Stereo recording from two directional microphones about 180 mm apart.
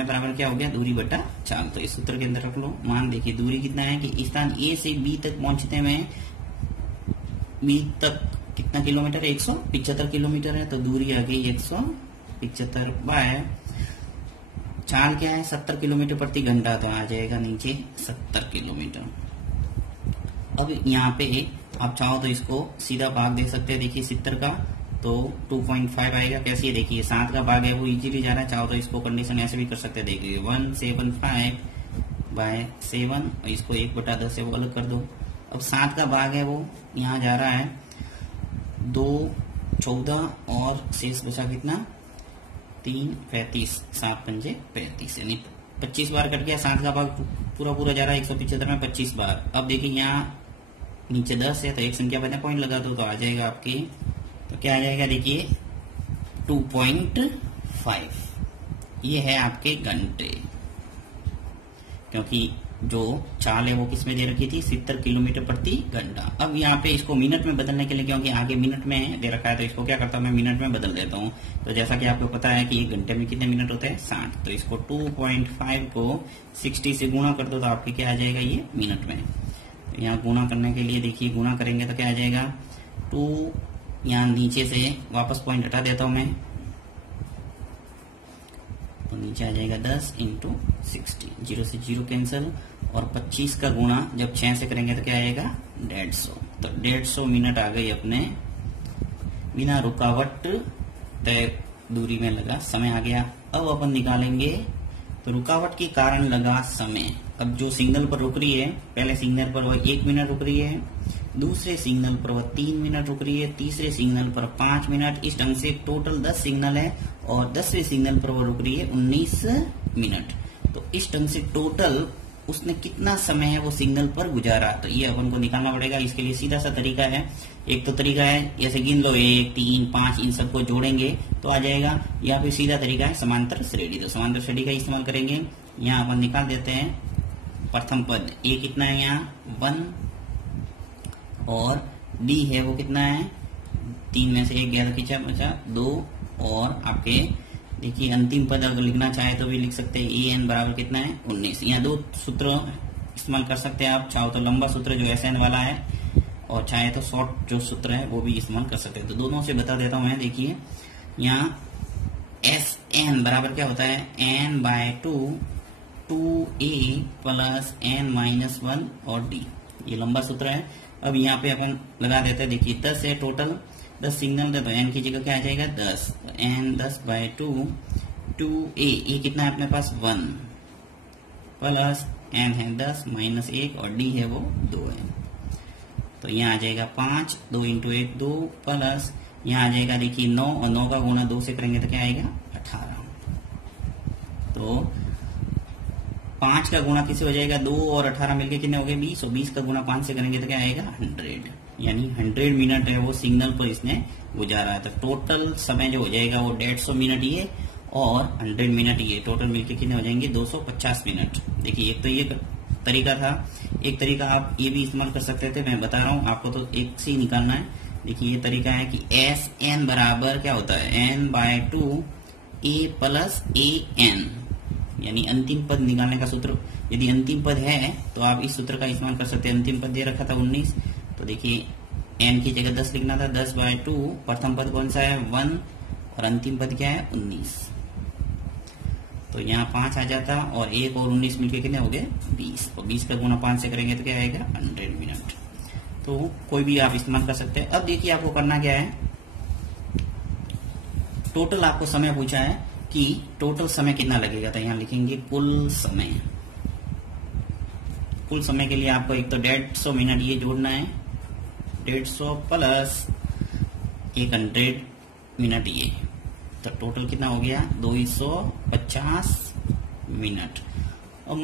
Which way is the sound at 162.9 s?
50° right (ahead or behind).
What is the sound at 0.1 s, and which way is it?
Speech, 50° right (ahead or behind).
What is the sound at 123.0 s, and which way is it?
A man's voice, 50° right (ahead or behind).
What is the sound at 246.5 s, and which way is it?
A man's voice, 50° right (ahead or behind).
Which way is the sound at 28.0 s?
50° right (ahead or behind).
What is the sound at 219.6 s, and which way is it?
Speech, 50° right (ahead or behind).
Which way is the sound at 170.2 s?
40° right (ahead or behind).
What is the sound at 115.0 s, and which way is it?
A man's voice, 50° right (ahead or behind).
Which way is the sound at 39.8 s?
45° right (ahead or behind).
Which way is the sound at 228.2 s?
50° right (ahead or behind).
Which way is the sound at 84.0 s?
50° right (ahead or behind).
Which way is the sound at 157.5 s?
45° right (ahead or behind).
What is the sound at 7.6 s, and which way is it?
Speech, 45° right (ahead or behind).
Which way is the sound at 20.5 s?
45° right (ahead or behind).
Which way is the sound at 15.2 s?
50° right (ahead or behind).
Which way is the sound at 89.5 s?
45° right (ahead or behind).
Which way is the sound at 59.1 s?
45° right (ahead or behind).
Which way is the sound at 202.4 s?
45° right (ahead or behind).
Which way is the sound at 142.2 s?
45° right (ahead or behind).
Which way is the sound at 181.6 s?
50° right (ahead or behind).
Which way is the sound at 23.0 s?
50° right (ahead or behind).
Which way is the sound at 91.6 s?
50° right (ahead or behind).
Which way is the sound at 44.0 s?
45° right (ahead or behind).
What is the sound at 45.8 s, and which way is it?
A man's voice, 45° right (ahead or behind).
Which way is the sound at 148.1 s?
45° right (ahead or behind).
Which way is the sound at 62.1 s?
50° right (ahead or behind).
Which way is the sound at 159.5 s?
50° right (ahead or behind).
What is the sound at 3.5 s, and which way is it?
Speech, 50° right (ahead or behind).